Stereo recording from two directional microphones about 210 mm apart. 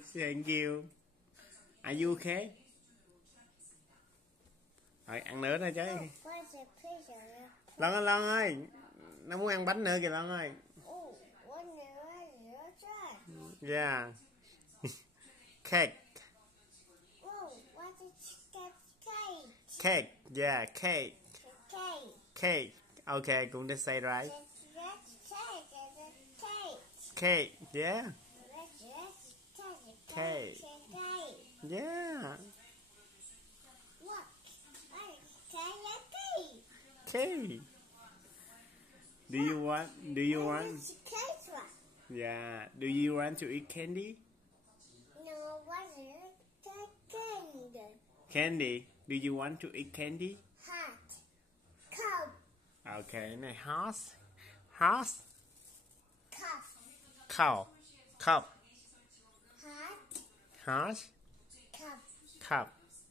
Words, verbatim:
Thank you. Are you okay? Rồi ăn nữa thôi chứ. Lon ơi, Lon ơi, nó muốn ăn bánh nữa kìa Lon ơi. Yeah. Cake. Cake. Yeah, cake. Cake. Okay, cũng đã say right. Cake. Yeah. Cake. Yeah. Cake. Do you want? Do you want? Yeah. Do you want to eat candy? No, what is candy? Candy. Do you want to eat candy? Hot. Cold. Okay. Này hot. Hot. Cold. Cold. Cold. Hot. Hot. Cup. Cup.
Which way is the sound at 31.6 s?
15° right (ahead or behind).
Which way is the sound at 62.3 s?
Centre (ahead or behind).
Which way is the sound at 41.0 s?
10° right (ahead or behind).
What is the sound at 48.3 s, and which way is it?
Speech, 5° right (ahead or behind).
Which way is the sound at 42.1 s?
10° right (ahead or behind).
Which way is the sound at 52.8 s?
10° right (ahead or behind).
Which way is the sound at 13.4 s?
10° right (ahead or behind).